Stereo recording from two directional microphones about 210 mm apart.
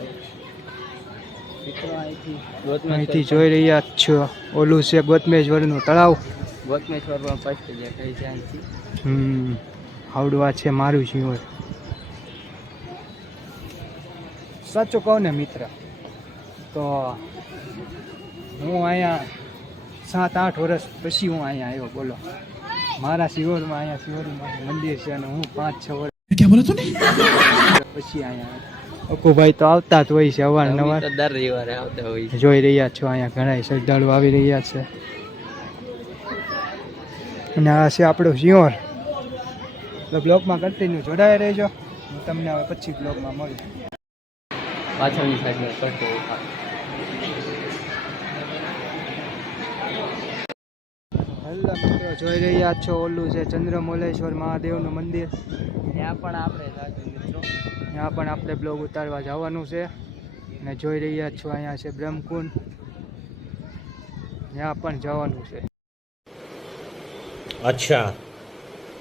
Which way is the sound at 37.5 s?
Centre (ahead or behind).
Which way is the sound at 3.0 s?
Centre (ahead or behind).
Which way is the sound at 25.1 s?
15° right (ahead or behind).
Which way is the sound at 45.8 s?
30° left (ahead or behind).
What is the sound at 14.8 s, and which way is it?
Speech, 15° right (ahead or behind).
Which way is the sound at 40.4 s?
15° right (ahead or behind).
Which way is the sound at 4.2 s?
15° left (ahead or behind).